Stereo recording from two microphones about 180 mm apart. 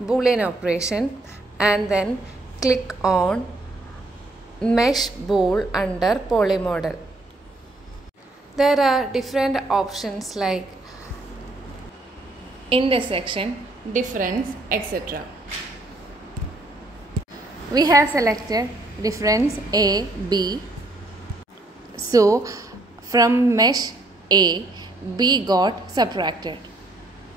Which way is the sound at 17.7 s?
20° right (ahead or behind).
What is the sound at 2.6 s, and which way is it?
A woman's voice, 15° left (ahead or behind).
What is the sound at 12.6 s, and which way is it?
A woman's voice, 30° right (ahead or behind).